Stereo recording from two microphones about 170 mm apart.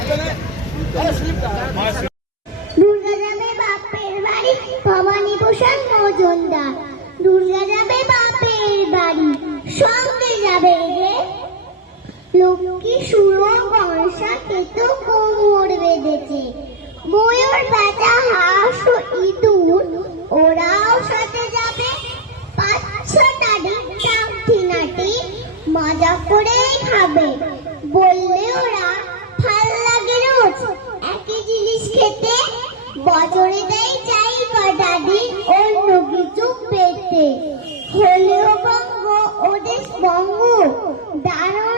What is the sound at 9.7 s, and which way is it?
Child singing, 70° right (ahead or behind).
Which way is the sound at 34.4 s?
70° right (ahead or behind).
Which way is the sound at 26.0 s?
75° right (ahead or behind).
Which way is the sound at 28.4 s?
60° right (ahead or behind).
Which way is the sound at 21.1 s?
90° right.